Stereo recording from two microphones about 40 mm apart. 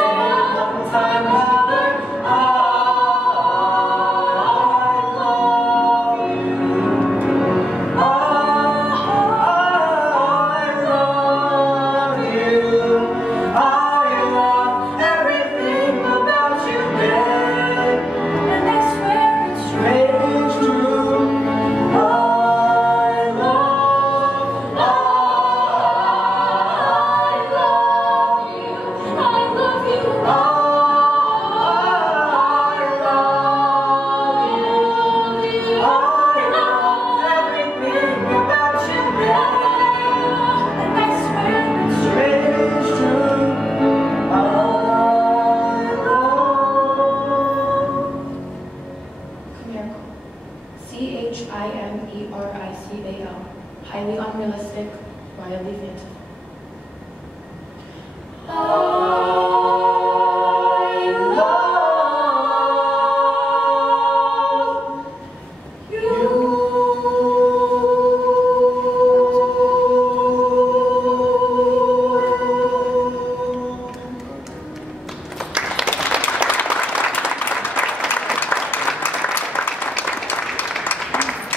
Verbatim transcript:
C H I M E R I C A L. Highly unrealistic, wildly fanciful.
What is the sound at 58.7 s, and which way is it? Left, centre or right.
A capella, centre.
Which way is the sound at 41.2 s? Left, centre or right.
Centre.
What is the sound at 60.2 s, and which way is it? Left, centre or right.
Choir, centre.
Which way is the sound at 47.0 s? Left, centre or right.
Left.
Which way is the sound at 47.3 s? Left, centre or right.
Centre.